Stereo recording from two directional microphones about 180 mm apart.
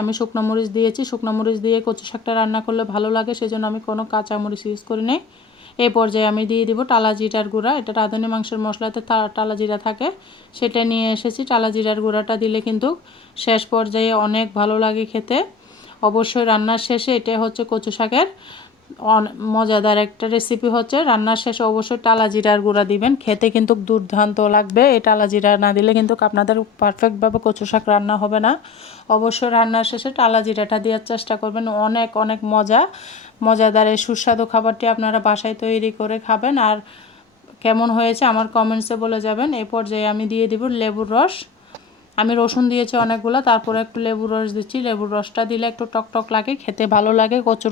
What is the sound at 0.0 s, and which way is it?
Speech, 20° left (ahead or behind).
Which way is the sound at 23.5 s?
50° left (ahead or behind).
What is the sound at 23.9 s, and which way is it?
Speech, 40° left (ahead or behind).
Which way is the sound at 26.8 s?
50° left (ahead or behind).